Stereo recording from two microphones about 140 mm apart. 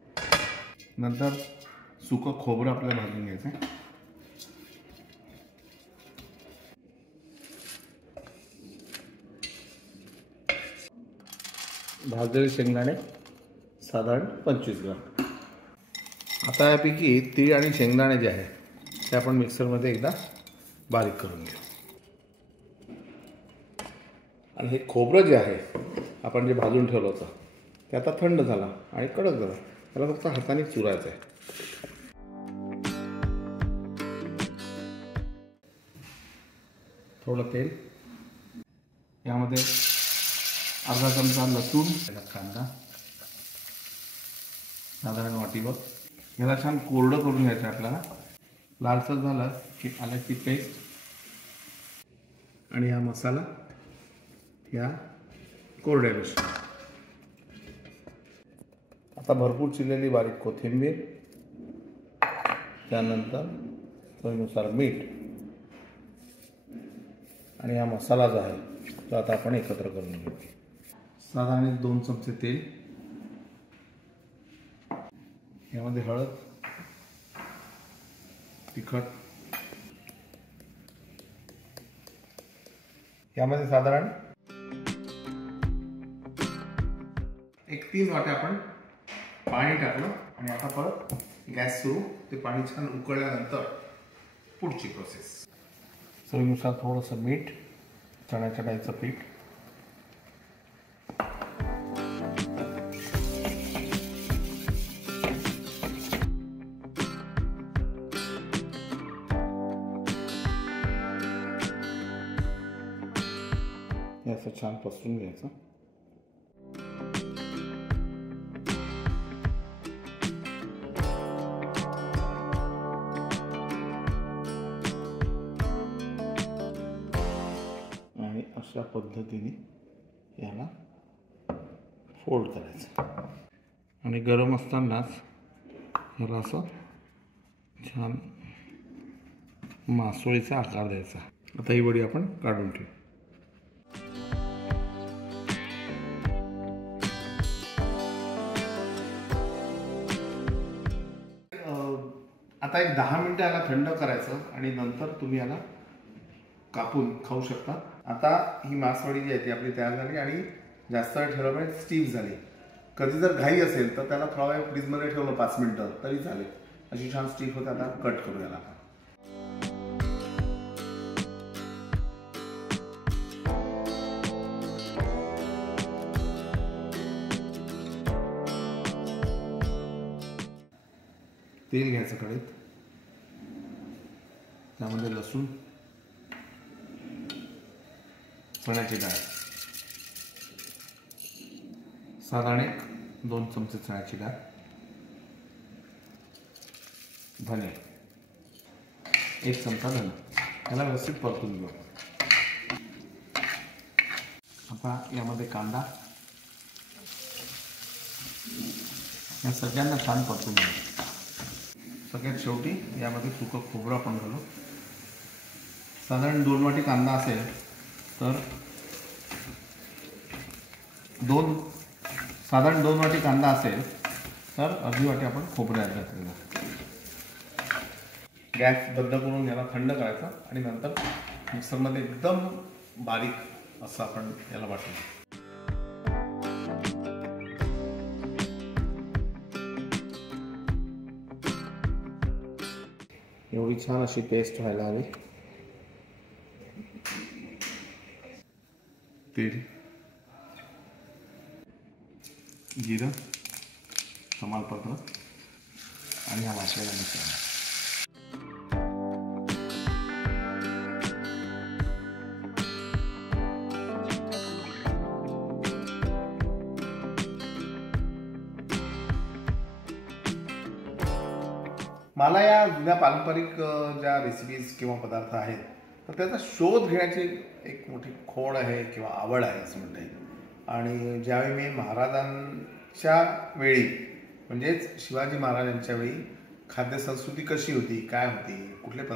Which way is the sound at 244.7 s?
30° right (ahead or behind).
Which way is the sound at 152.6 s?
5° right (ahead or behind).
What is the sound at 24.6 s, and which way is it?
A man's voice, 30° right (ahead or behind).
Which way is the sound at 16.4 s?
35° left (ahead or behind).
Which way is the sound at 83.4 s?
Centre (ahead or behind).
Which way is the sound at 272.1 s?
15° right (ahead or behind).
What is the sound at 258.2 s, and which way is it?
Music, centre (ahead or behind).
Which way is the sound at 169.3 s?
Centre (ahead or behind).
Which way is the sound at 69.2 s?
5° left (ahead or behind).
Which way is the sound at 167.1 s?
10° right (ahead or behind).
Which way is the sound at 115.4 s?
30° right (ahead or behind).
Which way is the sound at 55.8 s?
20° right (ahead or behind).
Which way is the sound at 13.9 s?
10° right (ahead or behind).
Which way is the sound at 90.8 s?
10° right (ahead or behind).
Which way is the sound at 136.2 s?
90° right.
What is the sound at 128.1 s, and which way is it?
Music, 50° right (ahead or behind).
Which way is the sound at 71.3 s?
5° left (ahead or behind).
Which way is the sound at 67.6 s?
20° left (ahead or behind).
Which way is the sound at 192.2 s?
30° right (ahead or behind).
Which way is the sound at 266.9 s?
Centre (ahead or behind).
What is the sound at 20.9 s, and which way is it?
Speech, 25° left (ahead or behind).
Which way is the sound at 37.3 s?
20° right (ahead or behind).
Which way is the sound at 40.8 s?
15° right (ahead or behind).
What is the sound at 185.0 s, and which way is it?
Speech, 25° right (ahead or behind).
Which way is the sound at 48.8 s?
Centre (ahead or behind).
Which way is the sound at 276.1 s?
10° right (ahead or behind).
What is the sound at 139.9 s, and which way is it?
Speech, 80° right.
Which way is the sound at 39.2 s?
10° right (ahead or behind).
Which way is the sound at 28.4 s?
35° right (ahead or behind).